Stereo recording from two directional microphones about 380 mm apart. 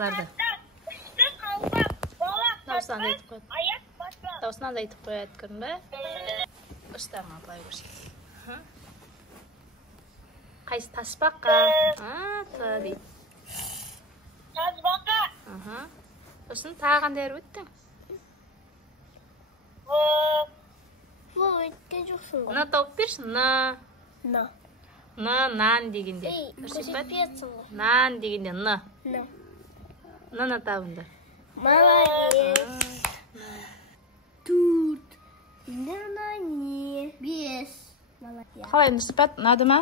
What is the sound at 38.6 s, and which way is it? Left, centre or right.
A woman's voice, centre.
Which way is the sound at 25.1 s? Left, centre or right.
Centre.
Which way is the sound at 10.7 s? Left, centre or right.
Centre.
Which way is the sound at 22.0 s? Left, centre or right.
Centre.